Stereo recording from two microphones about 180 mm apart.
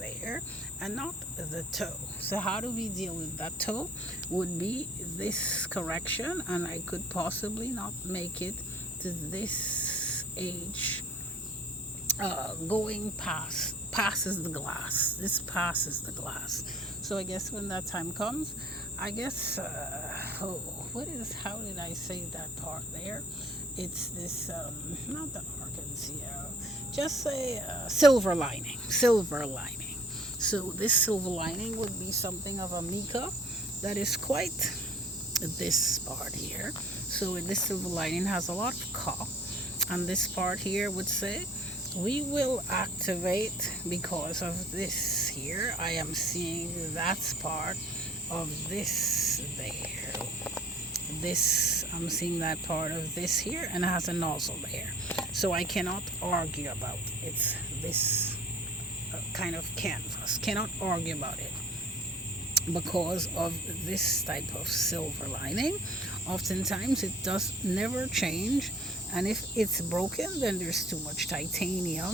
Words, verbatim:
there and not the toe. So how do we deal with that toe? Would be this correction, and I could possibly not make it to this age. Uh, going past passes the glass. This passes the glass. So I guess when that time comes, I guess uh, oh, what is? How did I say that part there? It's this um, not the arc-en-ciel. Just say uh, silver lining. Silver lining. So this silver lining would be something of a mica that is quite this part here. So this silver lining has a lot of ka, and this part here would say we will activate because of this here. I am seeing that's part of this there. This, I'm seeing that part of this here, and it has a nozzle there. So I cannot argue about it. It's this uh, kind of canvas. Cannot argue about it because of this type of silver lining. Oftentimes it does never change, and if it's broken, then there's too much titanium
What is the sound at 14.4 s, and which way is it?
Speech, 10° left (ahead or behind).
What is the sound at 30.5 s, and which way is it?
Speech, 5° left (ahead or behind).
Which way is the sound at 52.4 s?
20° right (ahead or behind).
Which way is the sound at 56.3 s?
10° right (ahead or behind).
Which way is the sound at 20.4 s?
30° right (ahead or behind).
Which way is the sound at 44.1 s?
5° left (ahead or behind).